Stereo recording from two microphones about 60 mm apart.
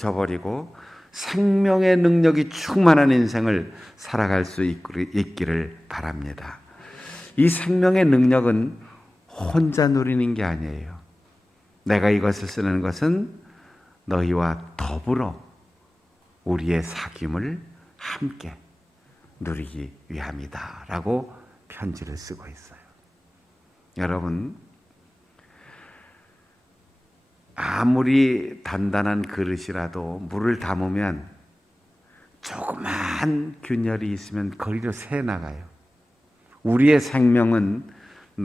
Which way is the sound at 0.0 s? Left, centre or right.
Centre.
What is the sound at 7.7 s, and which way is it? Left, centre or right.
Speech, centre.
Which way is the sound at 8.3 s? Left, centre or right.
Left.